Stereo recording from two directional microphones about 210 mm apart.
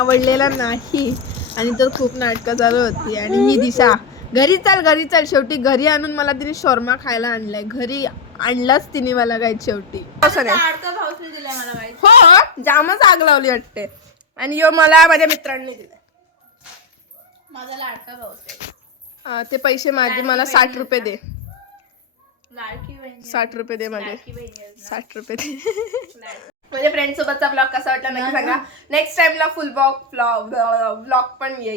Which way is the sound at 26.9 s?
5° right (ahead or behind).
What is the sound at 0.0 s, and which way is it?
Speech, 15° left (ahead or behind).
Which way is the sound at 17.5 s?
25° right (ahead or behind).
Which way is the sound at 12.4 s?
10° left (ahead or behind).